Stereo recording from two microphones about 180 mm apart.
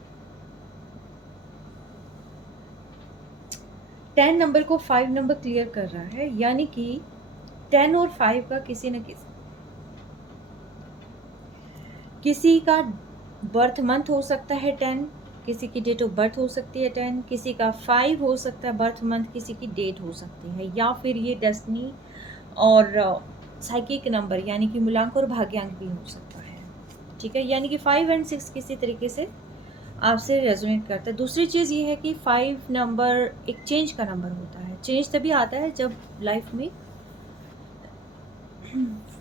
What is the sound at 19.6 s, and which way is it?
A woman's voice, 30° right (ahead or behind).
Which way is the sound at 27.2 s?
35° right (ahead or behind).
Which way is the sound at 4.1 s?
35° right (ahead or behind).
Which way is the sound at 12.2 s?
35° right (ahead or behind).